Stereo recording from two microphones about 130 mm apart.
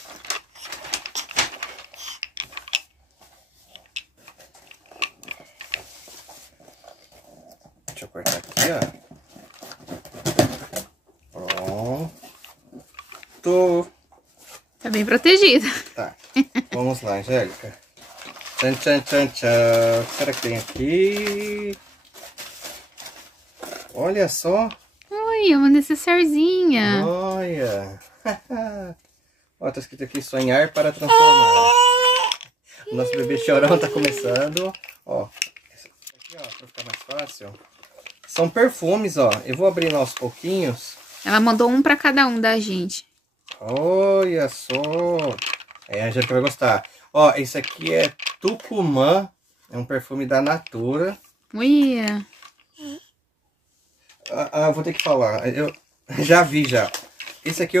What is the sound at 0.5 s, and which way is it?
Typewriter, 60° right (ahead or behind).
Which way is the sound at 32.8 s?
5° right (ahead or behind).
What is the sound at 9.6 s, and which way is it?
Dog, 15° right (ahead or behind).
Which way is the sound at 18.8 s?
Centre (ahead or behind).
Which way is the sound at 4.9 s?
50° right (ahead or behind).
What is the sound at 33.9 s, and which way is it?
Speech, 25° right (ahead or behind).